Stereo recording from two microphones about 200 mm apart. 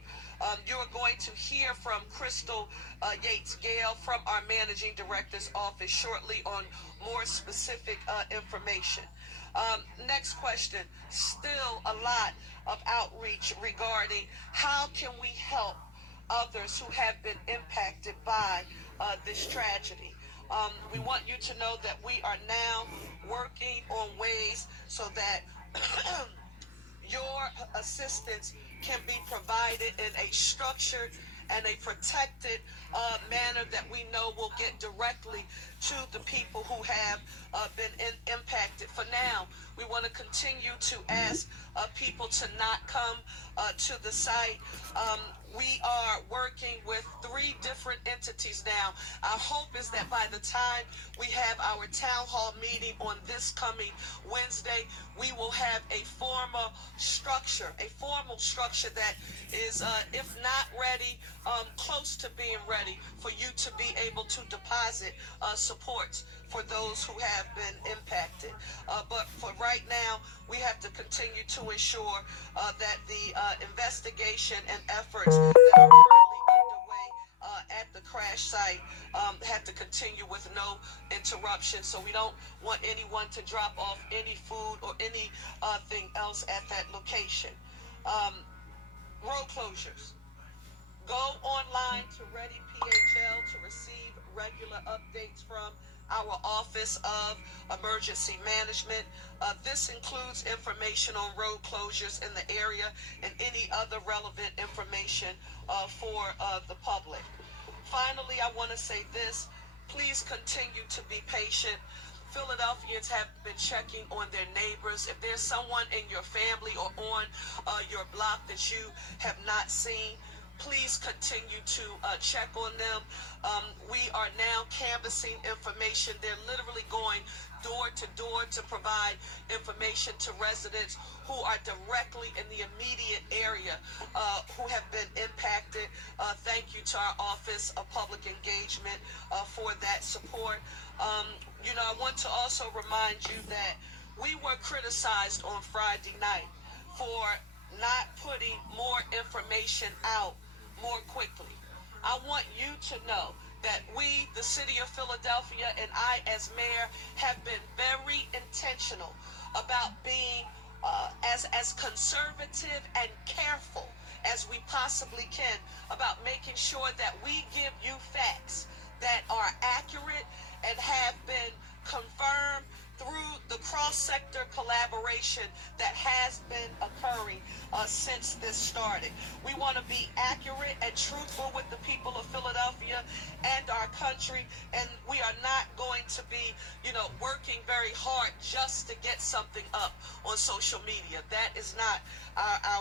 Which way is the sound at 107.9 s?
20° left (ahead or behind).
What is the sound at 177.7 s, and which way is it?
Speech, 20° left (ahead or behind).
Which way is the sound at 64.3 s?
20° left (ahead or behind).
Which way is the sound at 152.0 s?
20° left (ahead or behind).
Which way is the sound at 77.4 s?
20° left (ahead or behind).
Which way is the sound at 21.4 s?
20° left (ahead or behind).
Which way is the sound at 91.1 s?
20° left (ahead or behind).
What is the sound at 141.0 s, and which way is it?
Speech, 20° left (ahead or behind).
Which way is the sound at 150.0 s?
20° left (ahead or behind).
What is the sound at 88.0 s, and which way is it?
Music, 20° left (ahead or behind).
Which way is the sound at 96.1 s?
20° left (ahead or behind).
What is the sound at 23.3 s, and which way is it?
Speech, 15° left (ahead or behind).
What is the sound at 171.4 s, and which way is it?
Music, 20° left (ahead or behind).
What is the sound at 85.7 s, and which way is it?
Speech, 20° left (ahead or behind).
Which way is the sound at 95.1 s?
20° left (ahead or behind).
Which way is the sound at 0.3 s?
15° left (ahead or behind).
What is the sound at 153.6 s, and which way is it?
Speech, 20° left (ahead or behind).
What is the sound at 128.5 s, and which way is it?
Speech, 20° left (ahead or behind).